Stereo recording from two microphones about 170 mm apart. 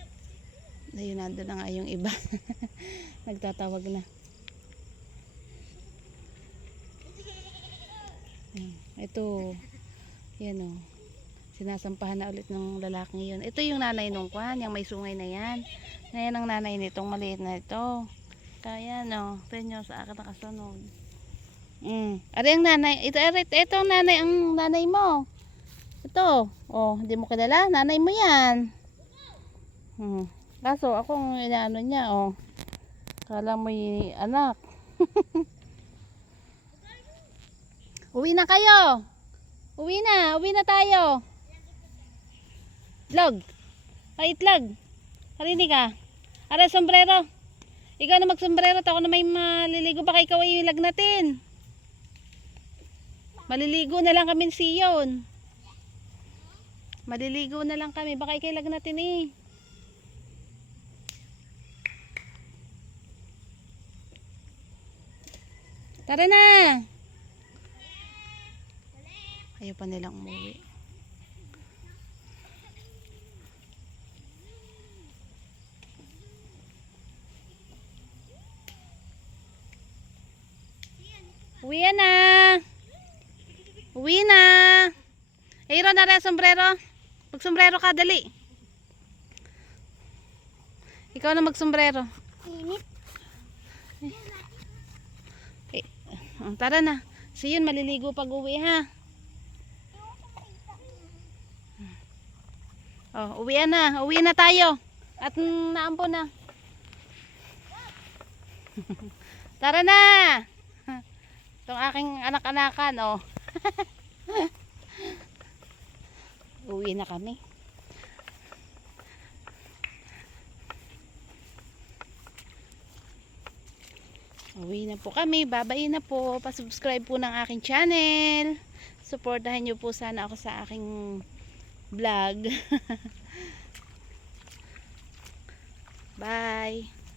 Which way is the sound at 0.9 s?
25° right (ahead or behind).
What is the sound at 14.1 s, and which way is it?
Speech, 10° right (ahead or behind).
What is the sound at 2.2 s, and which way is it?
Speech, 60° right (ahead or behind).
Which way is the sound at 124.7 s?
35° right (ahead or behind).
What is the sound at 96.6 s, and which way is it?
Speech, 30° right (ahead or behind).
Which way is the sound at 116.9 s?
30° right (ahead or behind).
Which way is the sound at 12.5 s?
20° right (ahead or behind).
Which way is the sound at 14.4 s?
20° right (ahead or behind).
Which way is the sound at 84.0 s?
25° right (ahead or behind).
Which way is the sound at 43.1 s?
35° right (ahead or behind).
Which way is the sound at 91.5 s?
20° right (ahead or behind).